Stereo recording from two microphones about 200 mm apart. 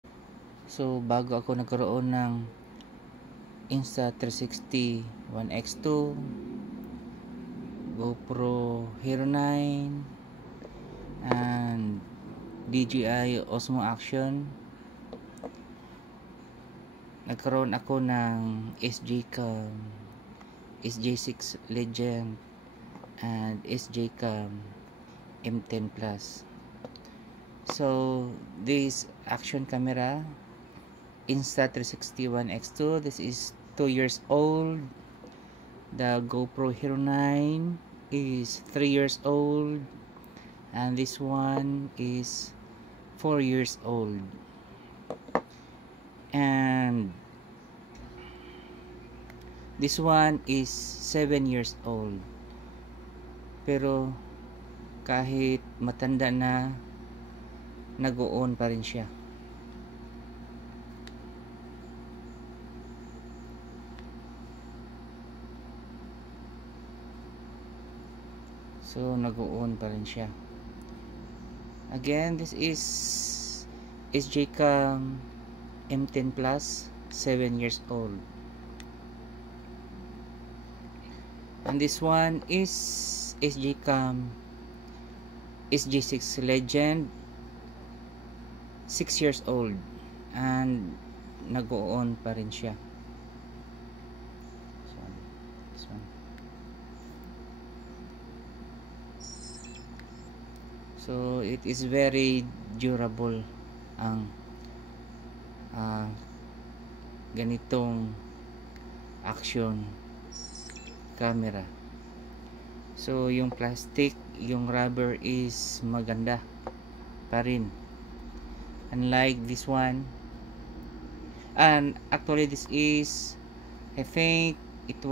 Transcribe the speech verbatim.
So bago ako nagkaroon ng Insta three sixty One X two, GoPro Hero nine, and D J I Osmo Action, nagkaroon ako ng S J Cam, S J six Legend, and S J Cam M ten Plus. So this action camera Insta three sixty One X two, this is two years old. The GoPro Hero nine is three years old, and this one is four years old. And this one is seven years old. Pero kahit matanda na, nag-on pa rin siya. So nag-on pa rin siya. Again, this is S J Cam M ten Plus, seven years old. And this one is S J Cam S J six Legend, six years old, and nag-on pa rin siya. This one, this one. So it is very durable ang uh, ganitong action camera. So yung plastic, yung rubber is maganda pa rin, unlike this one. And actually this is, I think it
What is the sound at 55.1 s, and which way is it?
Speech, 35° right (ahead or behind).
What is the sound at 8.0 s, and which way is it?
Speech, 35° right (ahead or behind).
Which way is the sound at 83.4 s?
35° right (ahead or behind).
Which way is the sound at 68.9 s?
35° right (ahead or behind).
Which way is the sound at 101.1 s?
35° right (ahead or behind).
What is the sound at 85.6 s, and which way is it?
Speech, 35° right (ahead or behind).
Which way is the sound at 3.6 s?
30° right (ahead or behind).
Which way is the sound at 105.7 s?
35° right (ahead or behind).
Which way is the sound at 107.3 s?
35° right (ahead or behind).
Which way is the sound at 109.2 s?
35° right (ahead or behind).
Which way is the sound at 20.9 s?
35° right (ahead or behind).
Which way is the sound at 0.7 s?
30° right (ahead or behind).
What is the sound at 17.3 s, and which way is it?
Speech, 35° right (ahead or behind).